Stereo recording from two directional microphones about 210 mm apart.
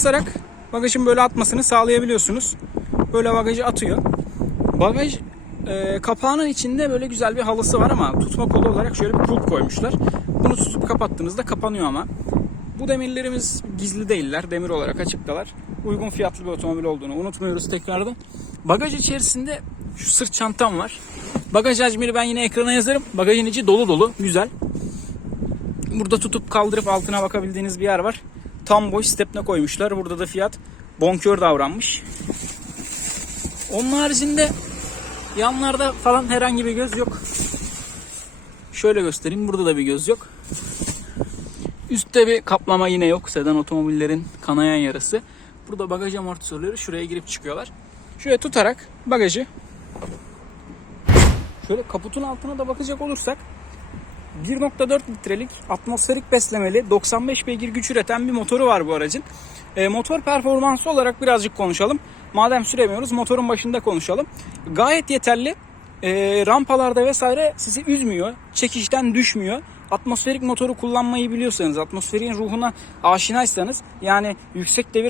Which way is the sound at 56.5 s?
10° right (ahead or behind).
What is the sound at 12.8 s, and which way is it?
Speech, 5° right (ahead or behind).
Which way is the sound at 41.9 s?
Centre (ahead or behind).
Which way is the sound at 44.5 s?
10° left (ahead or behind).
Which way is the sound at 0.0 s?
Centre (ahead or behind).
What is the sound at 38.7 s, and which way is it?
Speech, centre (ahead or behind).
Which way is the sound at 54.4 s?
10° right (ahead or behind).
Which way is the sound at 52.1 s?
25° right (ahead or behind).